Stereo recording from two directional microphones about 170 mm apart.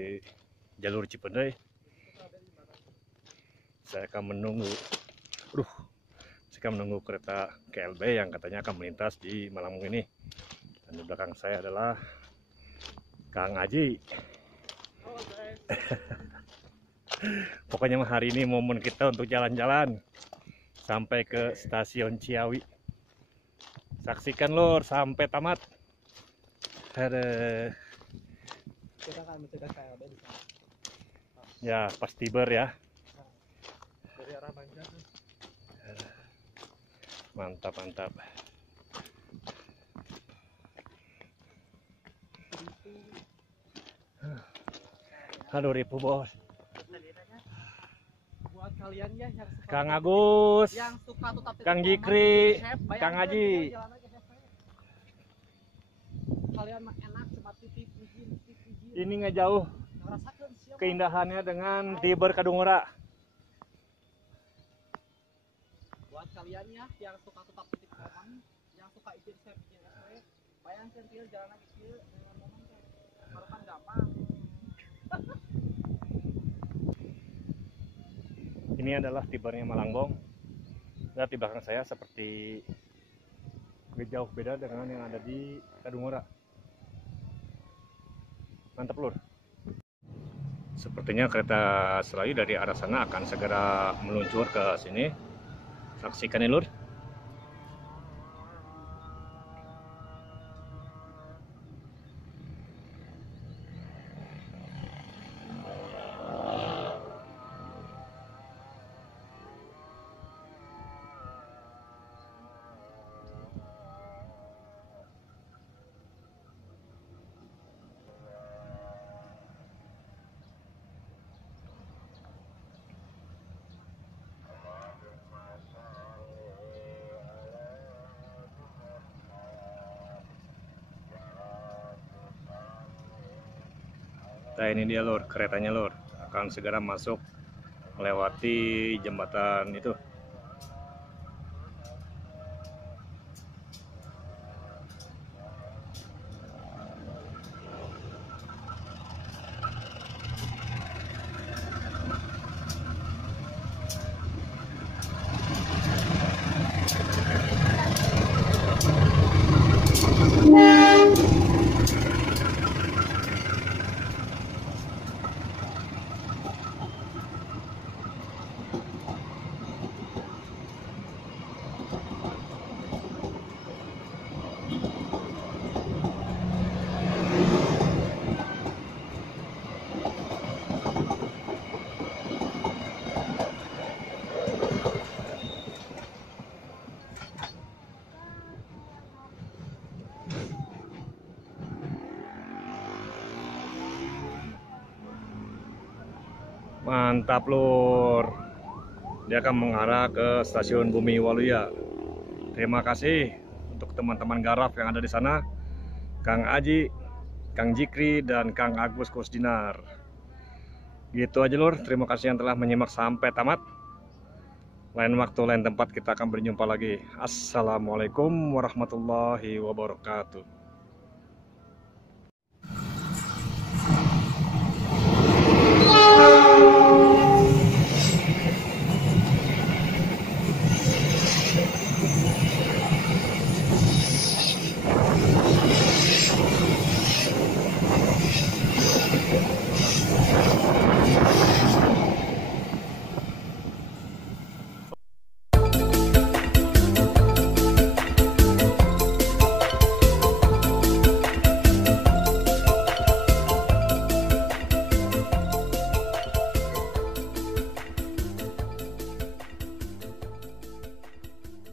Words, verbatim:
jalur Cipeney. Saya akan menunggu, aduh, saya akan menunggu kereta K L B yang katanya akan melintas di Malamung ini. Dan di belakang saya adalah Kang Aji. Pokoknya hari ini momen kita untuk jalan-jalan sampai ke stasiun Ciawi. Saksikan lur sampai tamat. Ada. Kita akan mencegah K L B di sana. Ya, pas tiber ya. Dari arah Banjar. Mantap, mantap. Aduh, ribu bos. Buat kalian ya yang suka Kang Agus, yang suka tetap Kang Jikri, Kang Haji. Kalian mah enak cuma titip izin, titip izin. Ini nggak jauh keindahannya dengan Tiber Kadungora. Buat kalian ya yang suka tetap titip momen, yang suka izin saya izin saya, bayangkan dia jalan kecil dengan momen baru kan gampang. Ini adalah Tibernya Malangbong. Lihat di belakang saya seperti jauh beda dengan yang ada di Kadungora. Mantap lur. Sepertinya kereta Selayu dari arah sana akan segera meluncur ke sini. Saksikan ya lur. Nah ini dia lur, keretanya lur akan segera masuk melewati jembatan itu. Mantap lur. Dia akan mengarah ke stasiun Bumi Waluya. Terima kasih untuk teman-teman garap yang ada di sana, Kang Aji, Kang Jikri, dan Kang Agus Kusdinar. Gitu aja lur. Terima kasih yang telah menyimak sampai tamat. Lain waktu, lain tempat kita akan berjumpa lagi. Assalamualaikum warahmatullahi wabarakatuh.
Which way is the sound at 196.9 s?
Centre (ahead or behind).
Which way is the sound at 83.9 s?
15° right (ahead or behind).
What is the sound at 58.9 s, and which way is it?
A man's voice, 15° right (ahead or behind).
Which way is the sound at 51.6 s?
15° right (ahead or behind).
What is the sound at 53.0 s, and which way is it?
A man's voice, 15° right (ahead or behind).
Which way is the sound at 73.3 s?
15° right (ahead or behind).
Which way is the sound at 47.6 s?
20° right (ahead or behind).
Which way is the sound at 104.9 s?
35° left (ahead or behind).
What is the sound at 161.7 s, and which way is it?
Vehicle, 55° right (ahead or behind).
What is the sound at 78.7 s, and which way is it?
Speech, 10° right (ahead or behind).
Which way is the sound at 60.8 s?
15° right (ahead or behind).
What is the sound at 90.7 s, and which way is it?
Speech, 5° left (ahead or behind).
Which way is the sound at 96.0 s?
5° left (ahead or behind).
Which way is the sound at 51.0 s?
20° left (ahead or behind).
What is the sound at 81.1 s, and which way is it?
Speech, 15° right (ahead or behind).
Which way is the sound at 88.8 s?
20° right (ahead or behind).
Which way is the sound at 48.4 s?
10° left (ahead or behind).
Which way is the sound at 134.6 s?
Centre (ahead or behind).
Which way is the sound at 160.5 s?
55° right (ahead or behind).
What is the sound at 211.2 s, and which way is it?
Speech, centre (ahead or behind).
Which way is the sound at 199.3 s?
Centre (ahead or behind).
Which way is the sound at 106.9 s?
15° left (ahead or behind).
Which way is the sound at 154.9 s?
40° left (ahead or behind).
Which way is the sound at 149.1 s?
45° left (ahead or behind).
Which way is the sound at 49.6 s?
15° right (ahead or behind).